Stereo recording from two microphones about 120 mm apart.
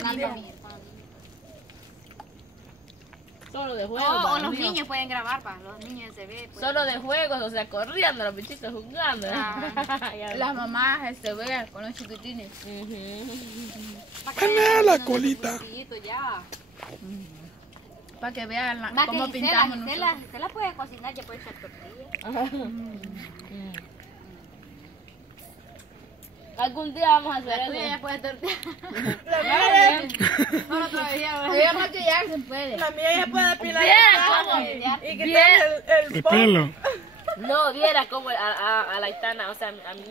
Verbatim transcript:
Solo de juegos. Oh, o los niños. niños pueden grabar, pa. Los niños se ven. Solo de juegos, o sea, corriendo, los bichitos jugando. Ah. Las mamás se ven con los chiquitines. Uh-huh. la colita. Ya. Para que vean la, cómo que pintamos nosotros. La, se la puede cocinar, ya puede echar tortilla. Mm. Algún día vamos a hacer eso. Ya puede tortilla. La mía no, todavía. Voy maquillar, se puede. La mía ya puede depilar. Y que el, el, el pelo. No, viera como a, a, a la Aitana, o sea, a mi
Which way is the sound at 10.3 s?
40° right (ahead or behind).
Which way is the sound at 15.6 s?
30° left (ahead or behind).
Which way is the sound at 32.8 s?
15° right (ahead or behind).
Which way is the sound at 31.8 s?
30° right (ahead or behind).